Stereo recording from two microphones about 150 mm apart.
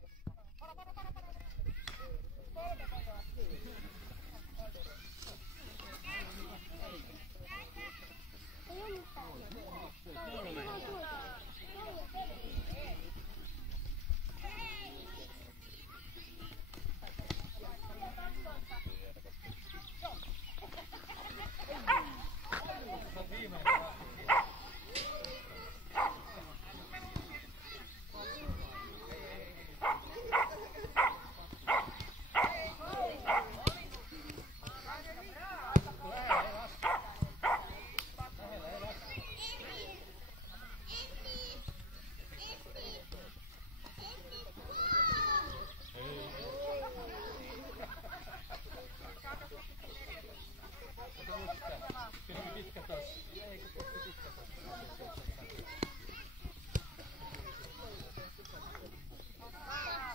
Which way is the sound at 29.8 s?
10° left (ahead or behind).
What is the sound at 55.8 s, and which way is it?
Children playing, 40° right (ahead or behind).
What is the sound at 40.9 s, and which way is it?
Children playing, 65° right (ahead or behind).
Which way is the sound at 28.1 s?
65° right (ahead or behind).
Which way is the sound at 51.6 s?
20° left (ahead or behind).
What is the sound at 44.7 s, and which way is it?
Children playing, 70° right (ahead or behind).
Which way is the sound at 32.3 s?
15° left (ahead or behind).